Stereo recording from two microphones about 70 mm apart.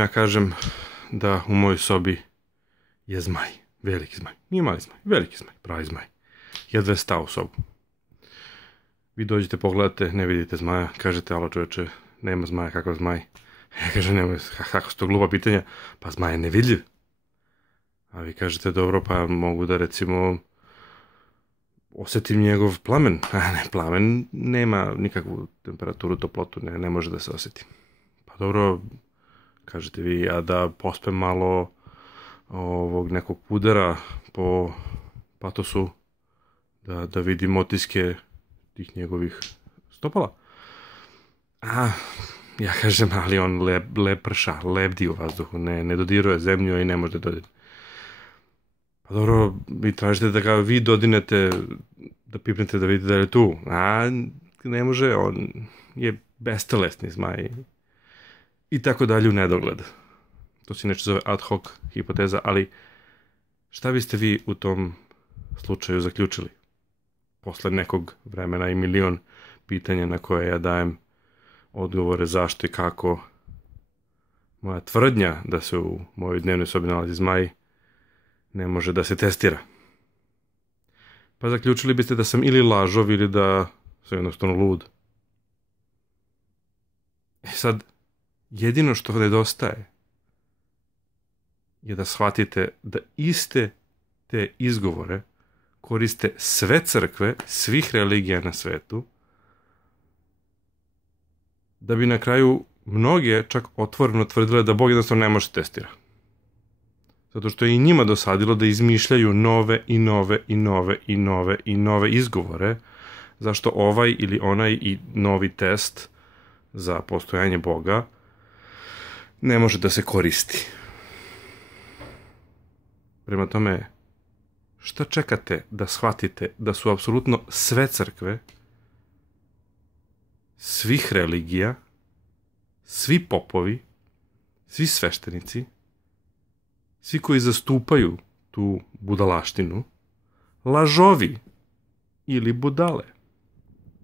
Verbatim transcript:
Ja kažem da u mojoj sobi je zmaj, veliki zmaj, nije mali zmaj, veliki zmaj, pravi zmaj. Jedva je stao u sobu. Vi dođete, pogledate, ne vidite zmaja, kažete, alo čoveče, nema zmaja, kakav zmaj? Ja kažem, nema, kako su to glupa pitanja, pa zmaj je nevidljiv. A vi kažete, dobro, pa mogu da recimo osjetim njegov plamen. A ne, plamen nema nikakvu temperaturu, toplotu, ne, ne može da se osjeti. Pa dobro, kažete vi, a da pospem malo ovog nekog pudera po patosu, da, da vidim otiske tih njegovih stopala. A, ja kažem, ali on lep, leprša, lebdi u vazduhu, ne, ne dodiruje zemlju i ne može da dodiruje. Pa dobro, vi tražite da ga vi dodinete, da pipnete da vidite da je tu. A, ne može, on je bestelesni zmaj. I tako dalje u nedogled. To se inače zove ad hoc hipoteza, ali šta biste vi u tom slučaju zaključili? Posle nekog vremena i milion pitanja na koje ja dajem odgovore zašto i kako. Moja tvrdnja da se u mojoj dnevnoj sobi nalazi zmaj ne može da se testira. Pa zaključili biste da sam ili lažov ili da sam jednostavno lud. E sad, jedino što nedostaje je da shvatite da iste te izgovore koriste sve crkve, svih religija na svetu, da bi na kraju mnoge čak otvoreno tvrdile da Bog jednostavno ne može testira. Zato što je i njima dosadilo da izmišljaju nove i nove i nove i nove i nove izgovore zašto ovaj ili onaj i novi test za postojanje Boga ne može da se koristi. Prema tome, šta čekate da shvatite da su apsolutno sve crkve, svih religija, svi popovi, svi sveštenici, svi koji zastupaju tu budalaštinu, lažovi ili budale?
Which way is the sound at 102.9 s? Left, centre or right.
Left.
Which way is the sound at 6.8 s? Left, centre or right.
Left.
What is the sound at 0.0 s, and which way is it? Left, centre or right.
Speech, left.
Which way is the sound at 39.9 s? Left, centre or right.
Left.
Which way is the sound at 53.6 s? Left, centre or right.
Left.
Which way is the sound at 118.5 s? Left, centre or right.
Left.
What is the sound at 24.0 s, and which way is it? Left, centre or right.
Speech, left.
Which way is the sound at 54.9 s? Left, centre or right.
Left.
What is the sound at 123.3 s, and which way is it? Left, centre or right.
Speech, left.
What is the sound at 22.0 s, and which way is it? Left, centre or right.
Speech, left.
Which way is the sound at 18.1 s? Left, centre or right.
Left.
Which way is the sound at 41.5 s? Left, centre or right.
Left.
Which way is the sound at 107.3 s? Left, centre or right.
Left.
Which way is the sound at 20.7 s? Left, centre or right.
Left.